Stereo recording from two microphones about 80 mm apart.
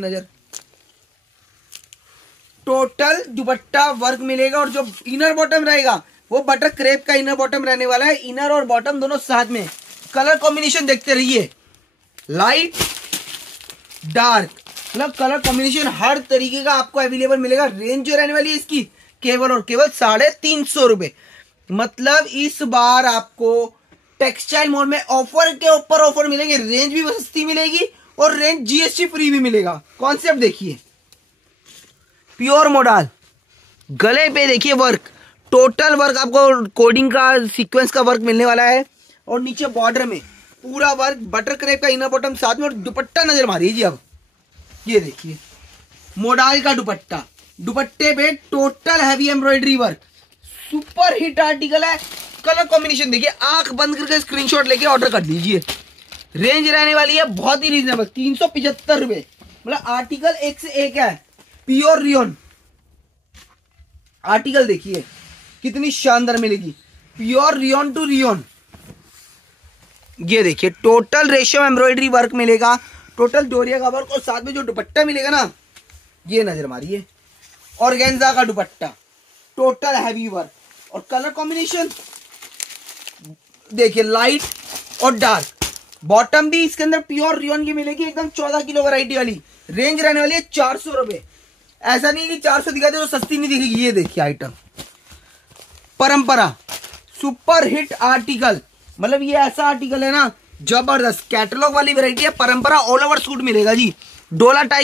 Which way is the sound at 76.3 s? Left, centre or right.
Right.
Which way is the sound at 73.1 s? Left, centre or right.
Left.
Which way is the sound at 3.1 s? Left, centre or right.
Right.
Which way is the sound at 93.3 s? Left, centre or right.
Centre.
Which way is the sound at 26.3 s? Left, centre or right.
Right.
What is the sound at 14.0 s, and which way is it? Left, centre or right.
Speech, right.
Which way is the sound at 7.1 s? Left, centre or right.
Centre.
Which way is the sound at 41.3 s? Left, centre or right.
Centre.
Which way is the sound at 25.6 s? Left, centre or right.
Right.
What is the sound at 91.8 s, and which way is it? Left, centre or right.
Speech, centre.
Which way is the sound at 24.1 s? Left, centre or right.
Right.